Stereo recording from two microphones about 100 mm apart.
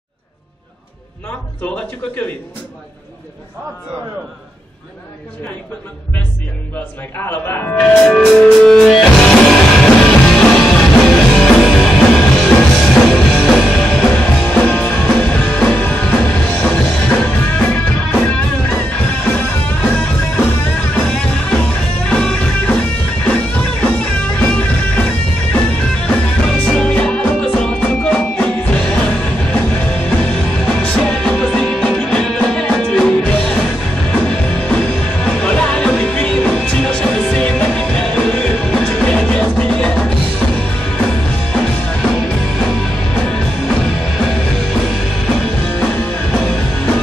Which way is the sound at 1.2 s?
15° left (ahead or behind).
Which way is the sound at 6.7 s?
20° left (ahead or behind).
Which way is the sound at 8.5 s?
5° left (ahead or behind).